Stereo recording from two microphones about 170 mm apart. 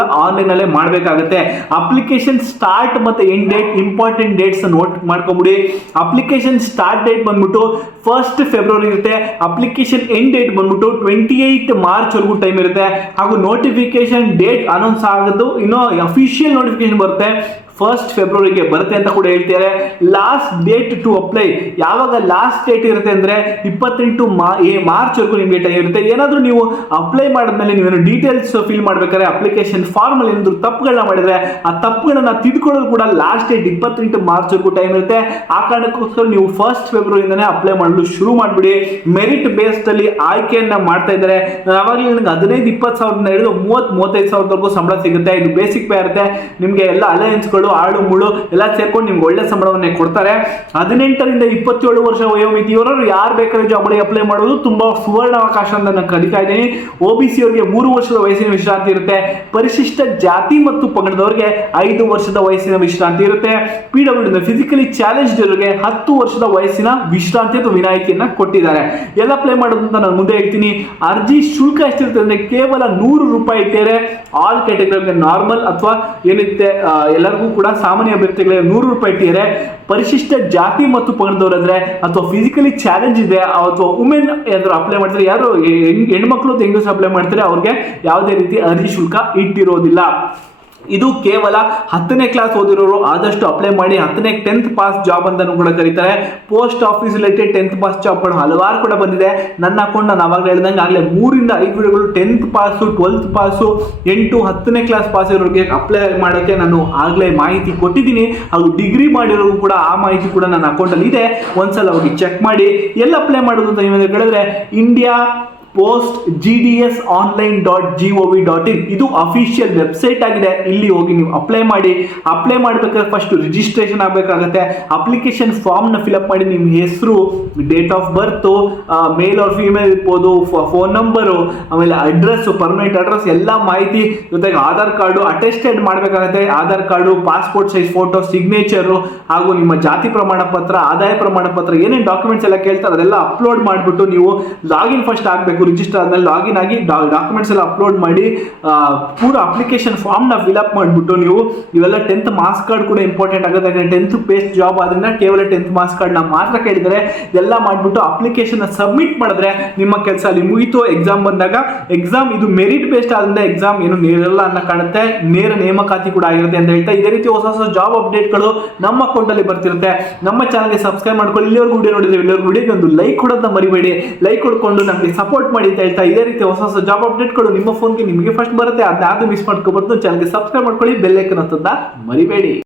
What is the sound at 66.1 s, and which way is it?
Speech, 5° right (ahead or behind).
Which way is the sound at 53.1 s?
20° right (ahead or behind).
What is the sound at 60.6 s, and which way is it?
A man's voice, centre (ahead or behind).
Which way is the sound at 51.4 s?
20° right (ahead or behind).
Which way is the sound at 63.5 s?
20° right (ahead or behind).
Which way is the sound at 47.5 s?
Centre (ahead or behind).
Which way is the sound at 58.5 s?
15° right (ahead or behind).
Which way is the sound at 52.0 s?
Centre (ahead or behind).